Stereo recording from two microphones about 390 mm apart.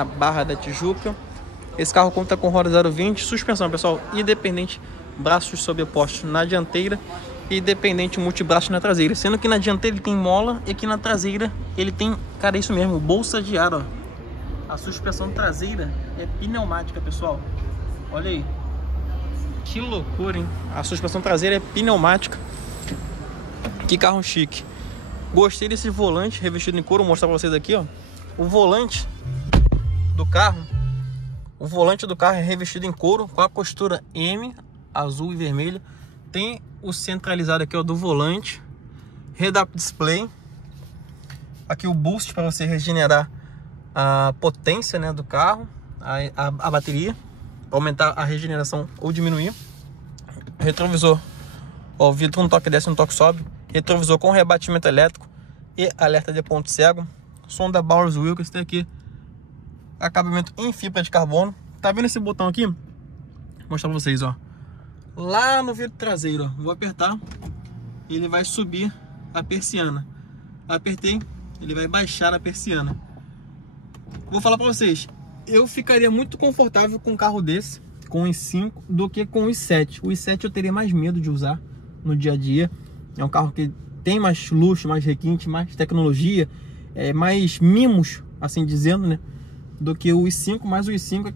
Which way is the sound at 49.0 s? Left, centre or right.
Centre.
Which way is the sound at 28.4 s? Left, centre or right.
Right.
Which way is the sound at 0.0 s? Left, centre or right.
Centre.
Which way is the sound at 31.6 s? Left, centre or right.
Centre.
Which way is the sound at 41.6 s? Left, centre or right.
Centre.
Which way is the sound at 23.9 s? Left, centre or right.
Centre.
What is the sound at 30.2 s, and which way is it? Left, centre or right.
Speech, centre.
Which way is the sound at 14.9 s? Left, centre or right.
Centre.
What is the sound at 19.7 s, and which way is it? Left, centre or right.
Speech, centre.